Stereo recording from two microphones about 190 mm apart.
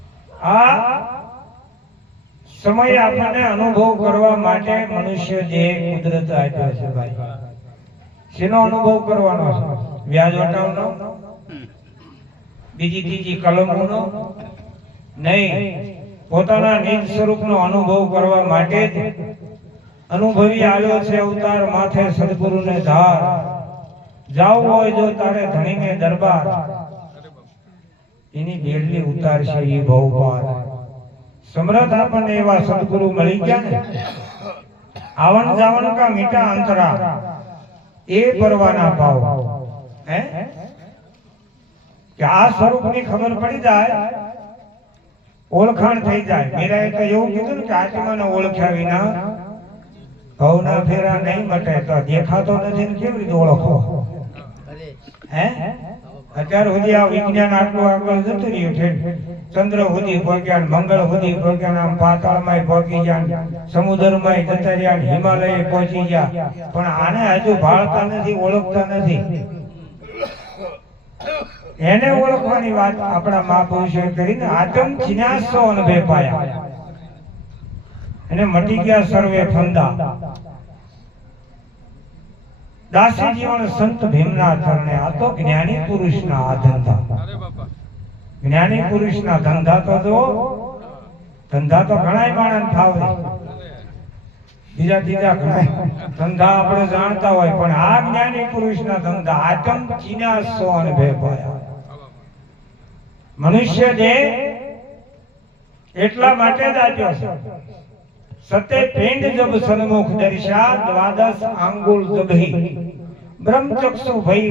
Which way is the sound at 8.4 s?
30° right (ahead or behind).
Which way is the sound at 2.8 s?
40° right (ahead or behind).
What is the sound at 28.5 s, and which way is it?
A man's voice, 35° right (ahead or behind).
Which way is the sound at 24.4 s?
35° right (ahead or behind).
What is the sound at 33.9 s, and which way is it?
Chuckle, 55° right (ahead or behind).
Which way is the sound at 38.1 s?
35° right (ahead or behind).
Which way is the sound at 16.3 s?
35° right (ahead or behind).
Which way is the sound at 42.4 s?
30° right (ahead or behind).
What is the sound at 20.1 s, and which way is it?
A man's voice, 35° right (ahead or behind).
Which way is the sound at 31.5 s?
35° right (ahead or behind).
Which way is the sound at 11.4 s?
15° right (ahead or behind).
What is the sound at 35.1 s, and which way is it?
A man's voice, 35° right (ahead or behind).